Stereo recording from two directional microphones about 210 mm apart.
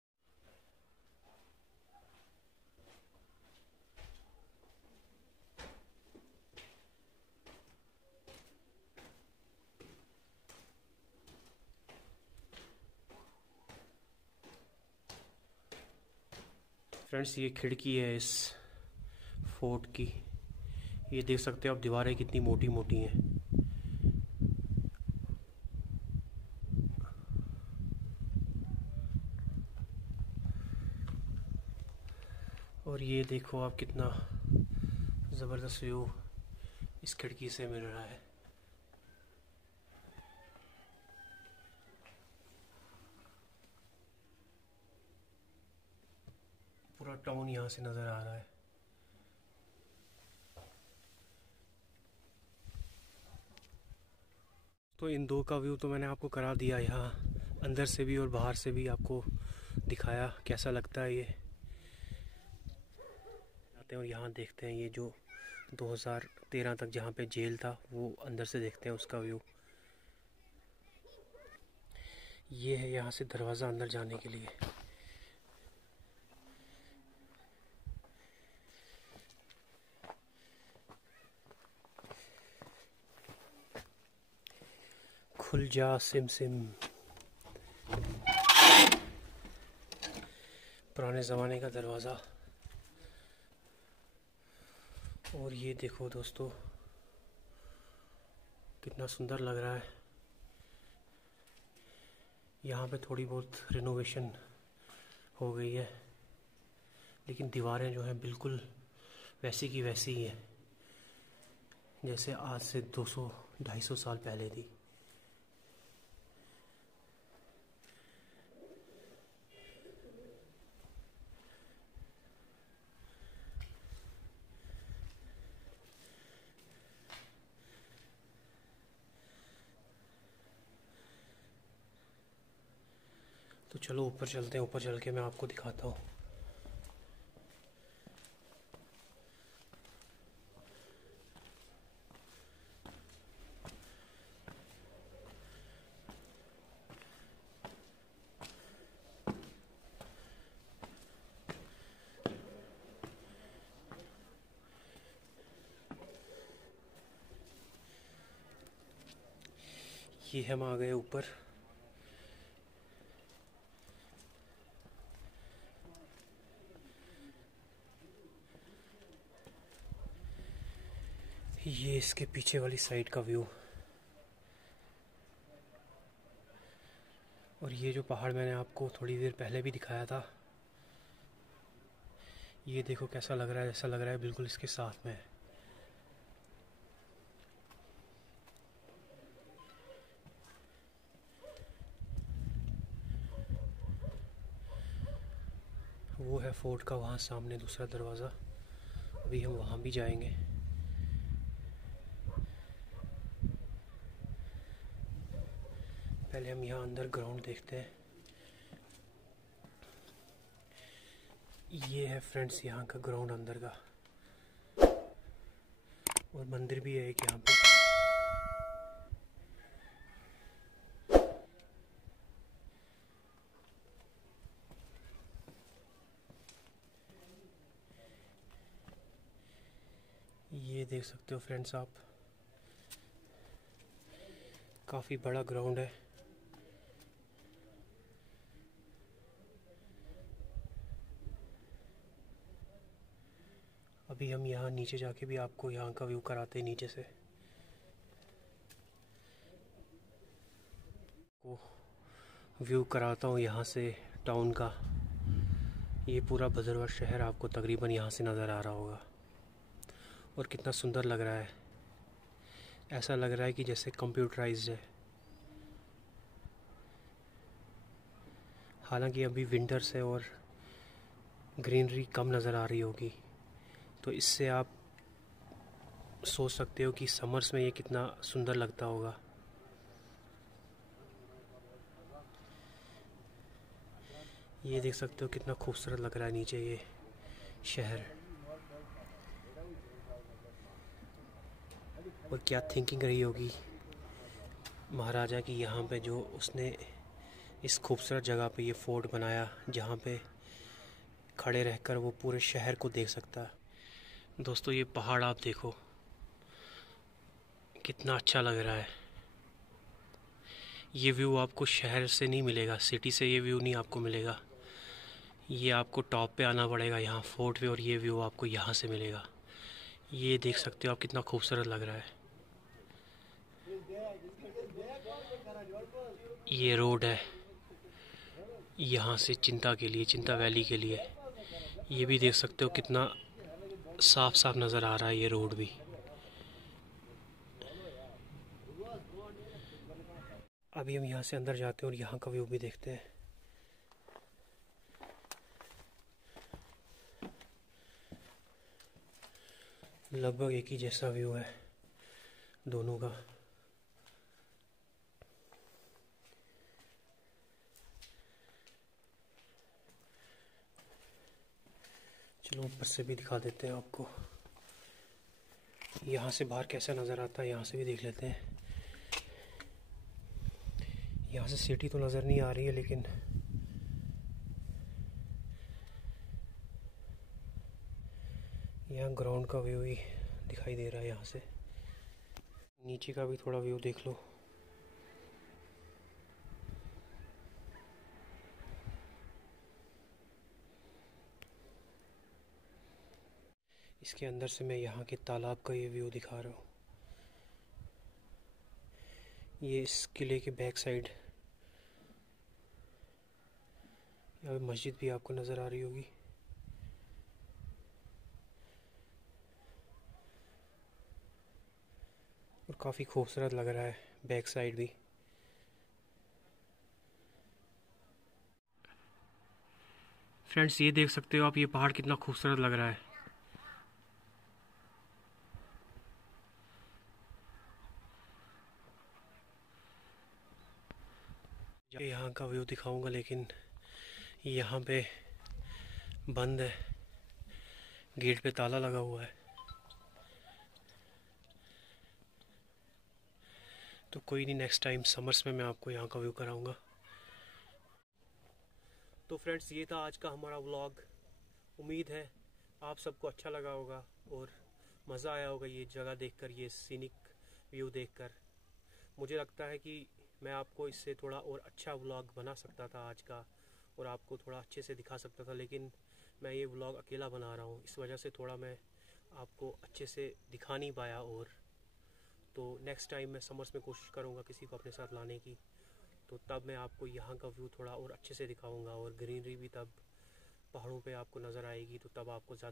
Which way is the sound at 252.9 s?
Centre (ahead or behind).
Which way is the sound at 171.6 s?
5° right (ahead or behind).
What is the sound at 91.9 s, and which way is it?
Speech, centre (ahead or behind).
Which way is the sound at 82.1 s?
10° left (ahead or behind).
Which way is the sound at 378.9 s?
5° left (ahead or behind).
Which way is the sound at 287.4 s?
5° left (ahead or behind).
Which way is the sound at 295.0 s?
5° left (ahead or behind).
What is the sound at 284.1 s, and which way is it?
Speech, 5° left (ahead or behind).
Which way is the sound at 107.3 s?
10° left (ahead or behind).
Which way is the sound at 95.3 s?
Centre (ahead or behind).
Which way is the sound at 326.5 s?
10° right (ahead or behind).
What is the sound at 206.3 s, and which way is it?
Speech, 5° left (ahead or behind).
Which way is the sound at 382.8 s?
5° right (ahead or behind).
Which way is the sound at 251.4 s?
Centre (ahead or behind).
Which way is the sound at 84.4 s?
10° left (ahead or behind).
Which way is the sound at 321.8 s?
5° right (ahead or behind).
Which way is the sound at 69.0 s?
5° right (ahead or behind).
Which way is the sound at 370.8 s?
Centre (ahead or behind).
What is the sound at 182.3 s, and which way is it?
Speech, centre (ahead or behind).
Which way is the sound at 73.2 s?
5° right (ahead or behind).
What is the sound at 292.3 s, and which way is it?
Speech, 15° left (ahead or behind).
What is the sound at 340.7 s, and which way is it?
Speech, 10° right (ahead or behind).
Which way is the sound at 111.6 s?
10° left (ahead or behind).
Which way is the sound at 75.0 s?
Centre (ahead or behind).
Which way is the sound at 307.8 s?
5° right (ahead or behind).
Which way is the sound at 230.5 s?
Centre (ahead or behind).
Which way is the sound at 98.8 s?
5° left (ahead or behind).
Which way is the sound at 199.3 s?
Centre (ahead or behind).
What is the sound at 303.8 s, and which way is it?
Speech, centre (ahead or behind).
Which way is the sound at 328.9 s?
10° right (ahead or behind).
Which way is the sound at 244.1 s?
10° left (ahead or behind).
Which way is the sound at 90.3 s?
5° left (ahead or behind).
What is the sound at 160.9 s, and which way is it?
Speech, centre (ahead or behind).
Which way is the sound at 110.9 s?
10° left (ahead or behind).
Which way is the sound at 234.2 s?
Centre (ahead or behind).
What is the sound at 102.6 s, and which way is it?
Speech, 10° left (ahead or behind).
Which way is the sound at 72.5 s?
20° right (ahead or behind).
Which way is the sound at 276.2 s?
Centre (ahead or behind).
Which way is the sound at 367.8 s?
Centre (ahead or behind).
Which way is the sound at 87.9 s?
30° right (ahead or behind).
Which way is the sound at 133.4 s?
Centre (ahead or behind).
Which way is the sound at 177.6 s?
5° right (ahead or behind).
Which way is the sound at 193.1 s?
5° right (ahead or behind).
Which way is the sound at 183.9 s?
5° right (ahead or behind).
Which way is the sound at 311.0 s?
Centre (ahead or behind).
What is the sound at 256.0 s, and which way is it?
Speech, 5° left (ahead or behind).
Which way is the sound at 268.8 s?
5° left (ahead or behind).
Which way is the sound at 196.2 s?
Centre (ahead or behind).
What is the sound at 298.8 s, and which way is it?
Speech, 5° left (ahead or behind).